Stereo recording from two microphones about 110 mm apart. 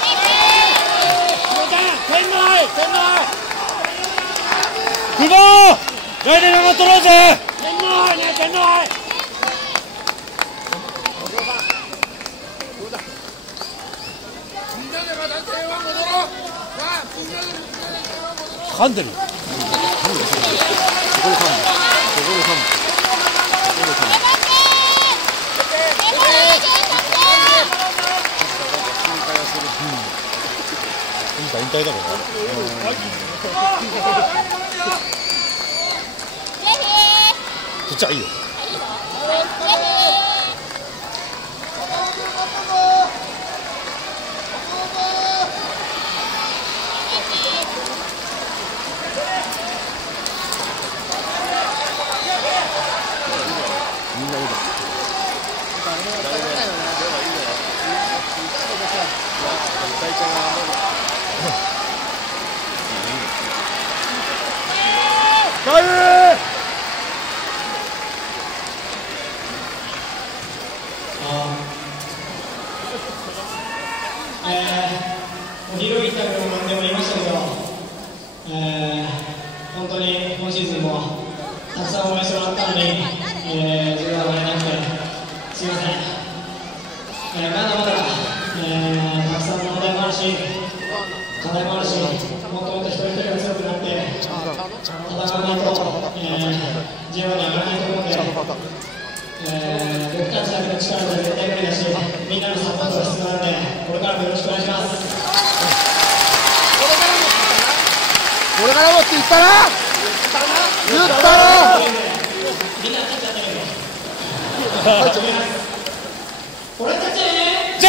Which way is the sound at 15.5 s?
30° left (ahead or behind).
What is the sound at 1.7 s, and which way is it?
Run, 65° right (ahead or behind).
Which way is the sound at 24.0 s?
50° left (ahead or behind).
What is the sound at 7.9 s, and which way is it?
Run, 60° right (ahead or behind).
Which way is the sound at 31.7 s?
55° left (ahead or behind).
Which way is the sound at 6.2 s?
90° left.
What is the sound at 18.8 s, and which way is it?
Speech, 50° left (ahead or behind).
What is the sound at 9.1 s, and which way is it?
Run, 40° left (ahead or behind).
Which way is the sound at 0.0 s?
55° left (ahead or behind).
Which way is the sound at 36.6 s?
30° left (ahead or behind).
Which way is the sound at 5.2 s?
80° left.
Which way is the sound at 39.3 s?
35° left (ahead or behind).